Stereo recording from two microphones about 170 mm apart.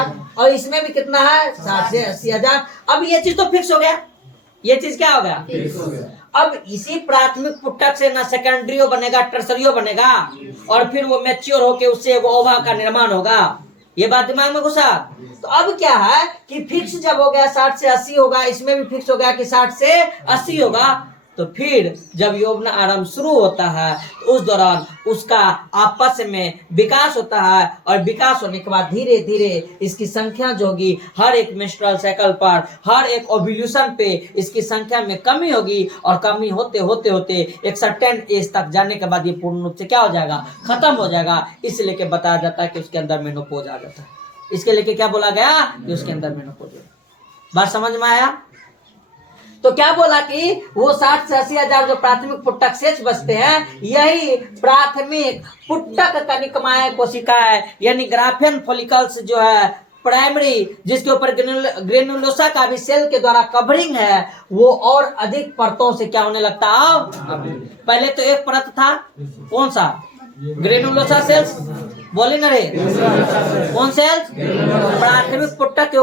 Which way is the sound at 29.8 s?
20° left (ahead or behind).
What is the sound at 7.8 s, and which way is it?
A man's voice, 35° left (ahead or behind).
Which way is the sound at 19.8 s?
35° left (ahead or behind).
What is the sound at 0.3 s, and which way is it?
Speech, 20° left (ahead or behind).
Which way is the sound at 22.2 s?
40° left (ahead or behind).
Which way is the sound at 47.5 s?
25° left (ahead or behind).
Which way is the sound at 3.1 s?
35° left (ahead or behind).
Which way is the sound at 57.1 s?
10° left (ahead or behind).